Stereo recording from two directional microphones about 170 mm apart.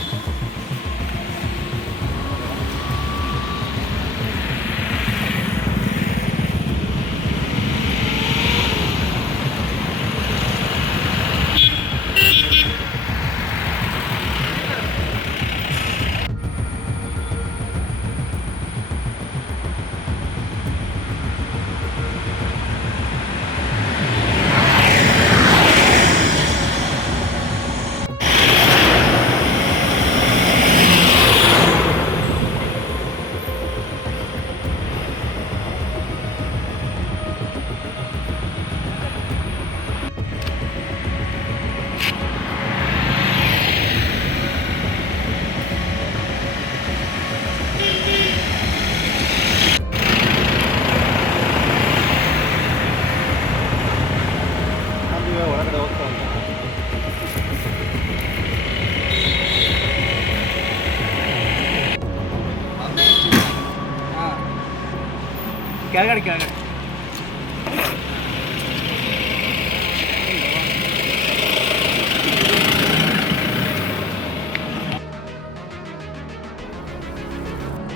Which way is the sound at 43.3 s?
45° right (ahead or behind).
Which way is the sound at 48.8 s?
80° right.